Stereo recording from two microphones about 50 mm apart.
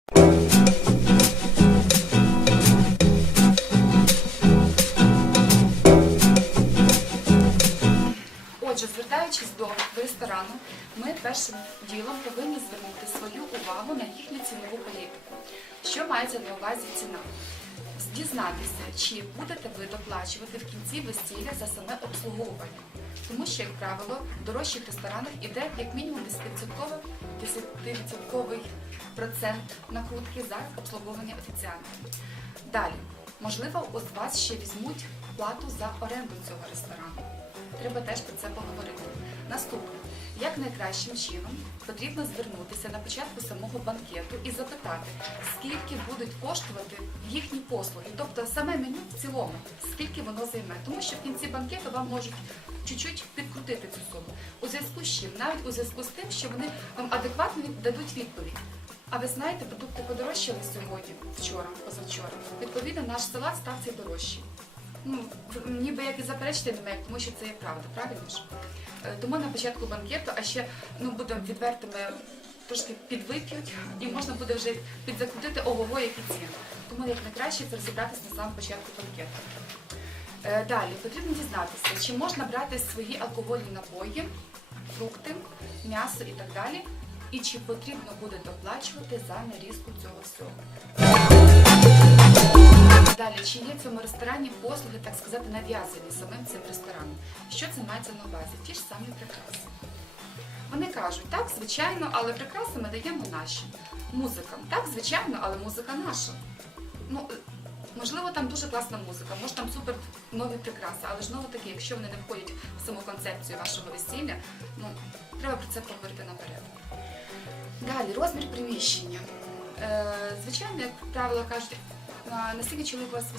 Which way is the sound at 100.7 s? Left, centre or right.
Centre.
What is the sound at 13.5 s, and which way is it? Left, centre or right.
Speech, centre.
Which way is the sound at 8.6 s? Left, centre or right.
Centre.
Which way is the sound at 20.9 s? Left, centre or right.
Centre.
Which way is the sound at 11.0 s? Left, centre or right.
Centre.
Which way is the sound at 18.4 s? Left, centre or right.
Centre.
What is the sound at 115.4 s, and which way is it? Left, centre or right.
Speech, centre.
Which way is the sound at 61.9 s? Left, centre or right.
Centre.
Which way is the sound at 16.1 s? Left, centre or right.
Centre.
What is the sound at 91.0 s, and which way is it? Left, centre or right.
Music, centre.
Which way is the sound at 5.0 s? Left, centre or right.
Left.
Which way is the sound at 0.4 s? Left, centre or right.
Centre.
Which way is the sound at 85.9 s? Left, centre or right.
Centre.